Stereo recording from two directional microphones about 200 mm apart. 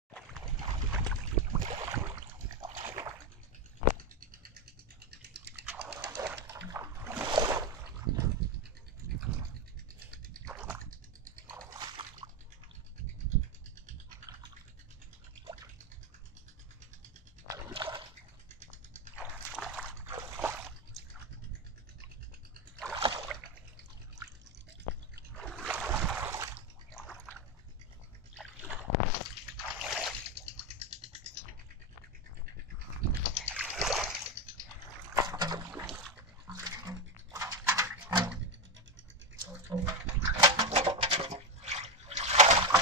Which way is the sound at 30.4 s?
30° right (ahead or behind).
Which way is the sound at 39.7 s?
15° right (ahead or behind).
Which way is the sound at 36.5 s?
20° right (ahead or behind).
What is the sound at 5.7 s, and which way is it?
Dog, 5° right (ahead or behind).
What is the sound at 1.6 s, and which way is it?
Boat, 30° right (ahead or behind).